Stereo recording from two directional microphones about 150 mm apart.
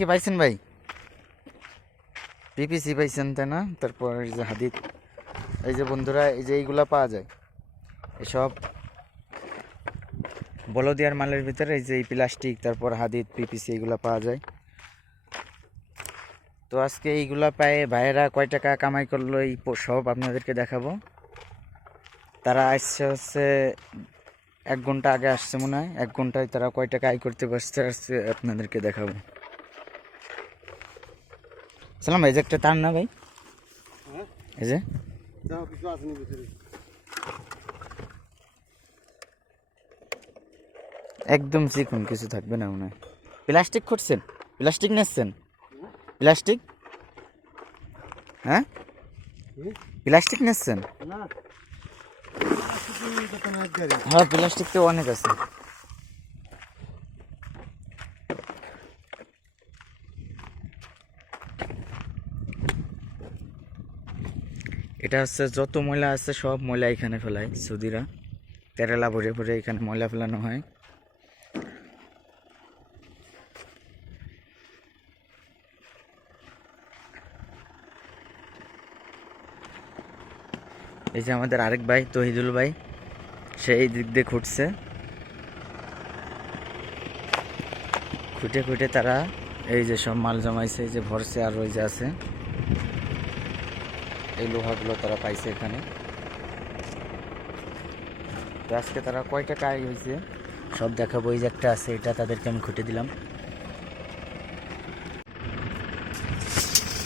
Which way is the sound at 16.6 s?
Centre (ahead or behind).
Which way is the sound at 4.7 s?
55° left (ahead or behind).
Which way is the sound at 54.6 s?
15° right (ahead or behind).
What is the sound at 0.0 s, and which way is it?
Speech, 5° right (ahead or behind).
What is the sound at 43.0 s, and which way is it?
Speech, 40° right (ahead or behind).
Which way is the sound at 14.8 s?
10° right (ahead or behind).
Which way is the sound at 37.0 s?
20° left (ahead or behind).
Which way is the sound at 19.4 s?
15° right (ahead or behind).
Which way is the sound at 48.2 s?
20° right (ahead or behind).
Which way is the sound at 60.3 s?
15° left (ahead or behind).